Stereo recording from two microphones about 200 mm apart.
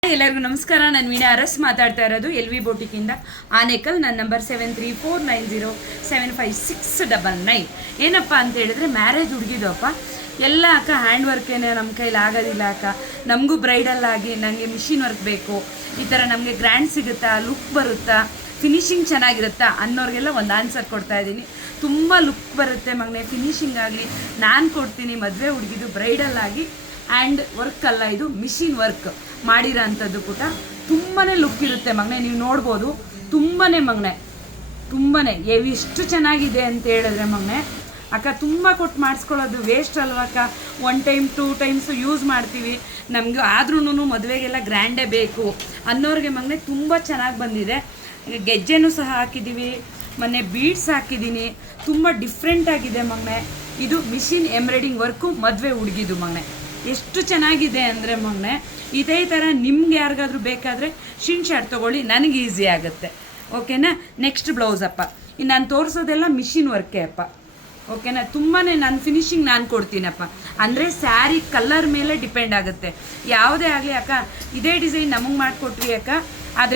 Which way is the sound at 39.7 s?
10° left (ahead or behind).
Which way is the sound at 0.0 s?
15° left (ahead or behind).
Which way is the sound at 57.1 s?
15° left (ahead or behind).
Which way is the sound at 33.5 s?
15° left (ahead or behind).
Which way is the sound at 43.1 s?
10° left (ahead or behind).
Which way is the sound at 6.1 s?
15° left (ahead or behind).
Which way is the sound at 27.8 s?
15° left (ahead or behind).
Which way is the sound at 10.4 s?
15° left (ahead or behind).